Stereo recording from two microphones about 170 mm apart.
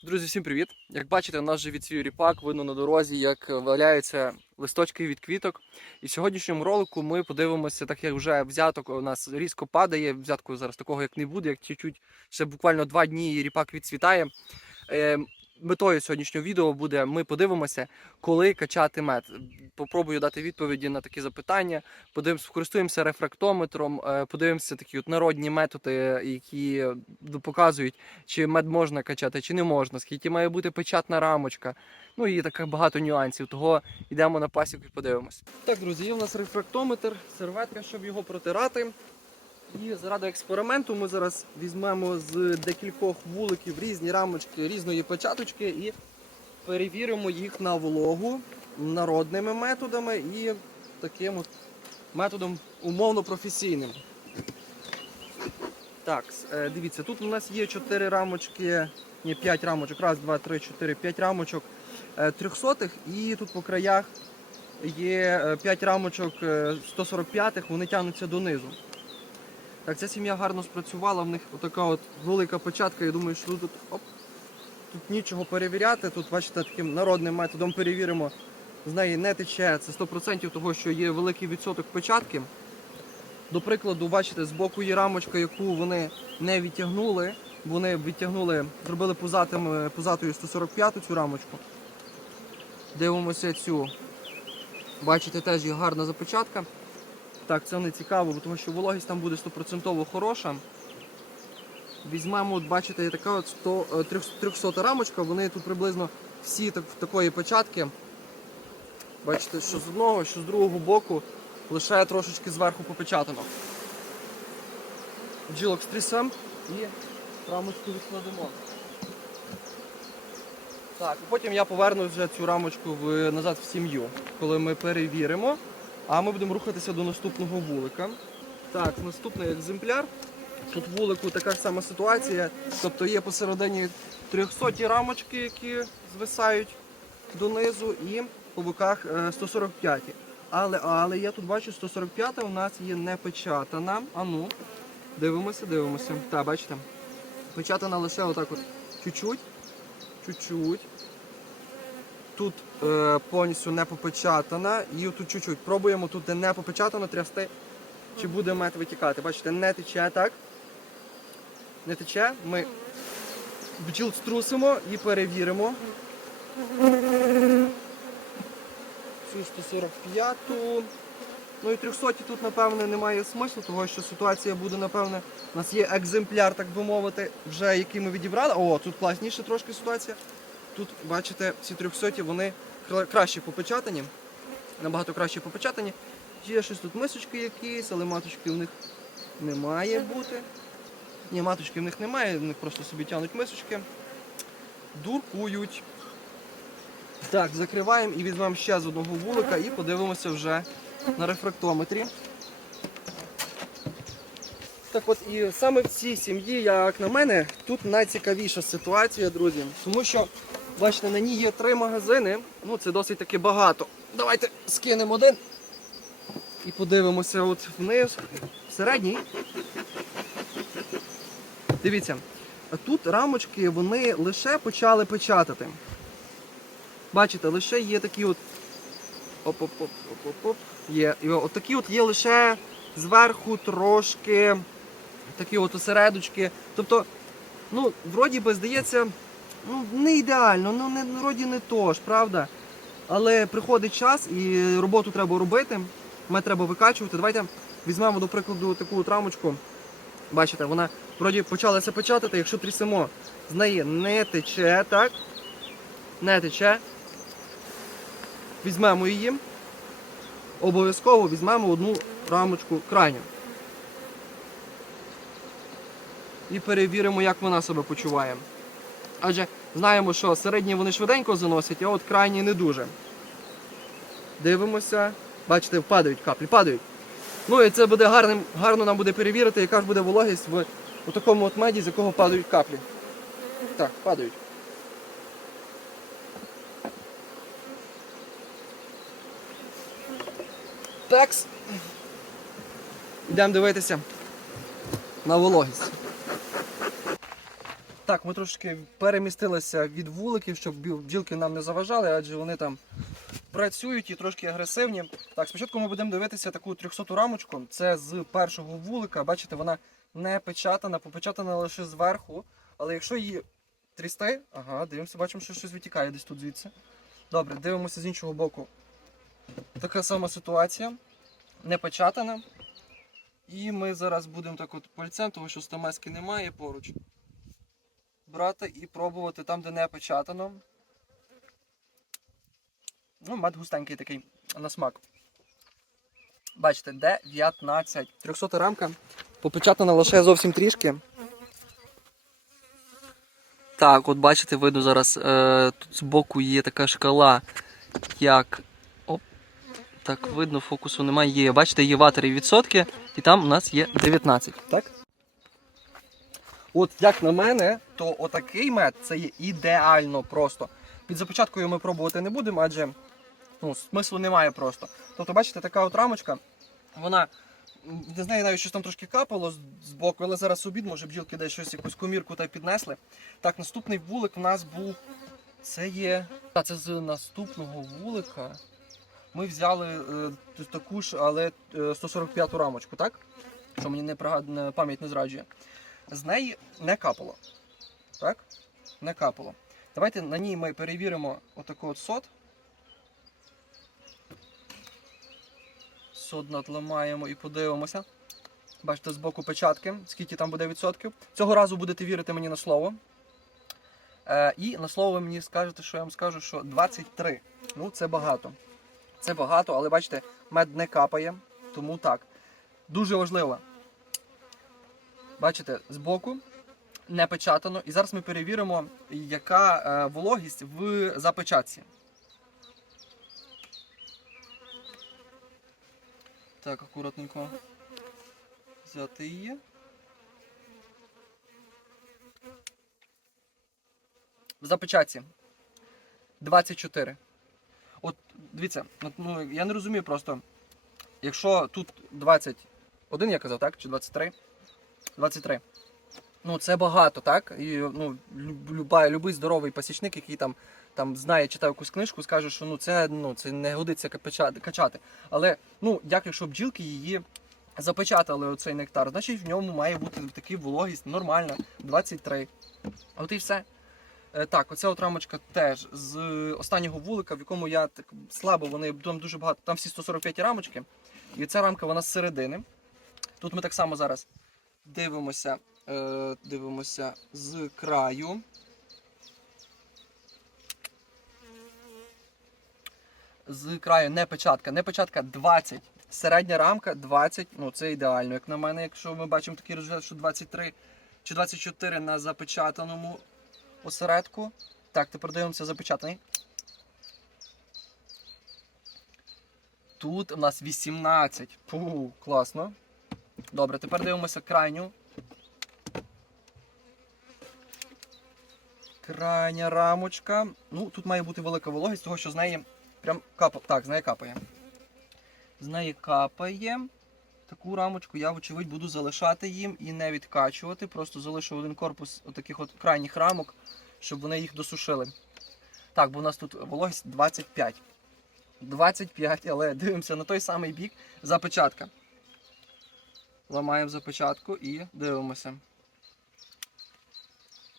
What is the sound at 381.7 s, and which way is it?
Speech, 15° right (ahead or behind).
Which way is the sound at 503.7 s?
45° left (ahead or behind).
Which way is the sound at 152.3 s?
15° left (ahead or behind).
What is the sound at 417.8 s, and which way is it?
Speech, 10° right (ahead or behind).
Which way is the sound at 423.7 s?
90° right.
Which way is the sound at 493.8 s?
40° left (ahead or behind).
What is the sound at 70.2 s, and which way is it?
Speech, 5° left (ahead or behind).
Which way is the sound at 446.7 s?
10° right (ahead or behind).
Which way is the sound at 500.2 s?
20° left (ahead or behind).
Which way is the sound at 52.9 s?
15° left (ahead or behind).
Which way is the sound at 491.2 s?
40° left (ahead or behind).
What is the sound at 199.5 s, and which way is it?
Bee, 5° left (ahead or behind).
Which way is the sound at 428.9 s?
40° left (ahead or behind).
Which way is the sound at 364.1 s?
40° left (ahead or behind).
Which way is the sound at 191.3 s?
Centre (ahead or behind).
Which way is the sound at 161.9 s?
10° left (ahead or behind).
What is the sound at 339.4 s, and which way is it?
Speech, 35° right (ahead or behind).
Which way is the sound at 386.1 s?
45° left (ahead or behind).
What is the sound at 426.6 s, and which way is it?
Speech, 40° left (ahead or behind).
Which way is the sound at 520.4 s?
45° left (ahead or behind).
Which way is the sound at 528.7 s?
15° right (ahead or behind).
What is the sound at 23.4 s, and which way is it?
Speech, 5° right (ahead or behind).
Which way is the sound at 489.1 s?
40° left (ahead or behind).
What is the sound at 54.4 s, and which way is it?
Bee, 60° left (ahead or behind).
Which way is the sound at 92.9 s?
15° left (ahead or behind).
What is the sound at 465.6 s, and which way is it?
Speech, 45° left (ahead or behind).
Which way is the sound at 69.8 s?
10° left (ahead or behind).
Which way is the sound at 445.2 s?
45° left (ahead or behind).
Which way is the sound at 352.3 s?
10° right (ahead or behind).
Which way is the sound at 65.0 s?
5° left (ahead or behind).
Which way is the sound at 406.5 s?
40° left (ahead or behind).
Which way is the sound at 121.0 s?
15° right (ahead or behind).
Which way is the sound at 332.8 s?
45° left (ahead or behind).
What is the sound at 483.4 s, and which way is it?
Speech, 20° left (ahead or behind).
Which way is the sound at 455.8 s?
10° right (ahead or behind).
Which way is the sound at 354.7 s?
45° right (ahead or behind).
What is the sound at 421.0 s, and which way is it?
Speech, 40° left (ahead or behind).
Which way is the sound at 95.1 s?
20° left (ahead or behind).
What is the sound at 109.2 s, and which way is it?
Speech, 15° left (ahead or behind).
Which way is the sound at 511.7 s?
40° left (ahead or behind).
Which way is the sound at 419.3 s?
40° left (ahead or behind).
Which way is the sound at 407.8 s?
15° right (ahead or behind).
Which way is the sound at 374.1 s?
40° left (ahead or behind).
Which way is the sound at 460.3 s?
40° left (ahead or behind).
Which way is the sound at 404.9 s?
10° right (ahead or behind).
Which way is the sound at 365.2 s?
15° right (ahead or behind).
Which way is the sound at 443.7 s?
45° left (ahead or behind).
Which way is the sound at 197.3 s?
30° left (ahead or behind).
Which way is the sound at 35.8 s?
30° left (ahead or behind).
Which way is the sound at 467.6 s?
10° right (ahead or behind).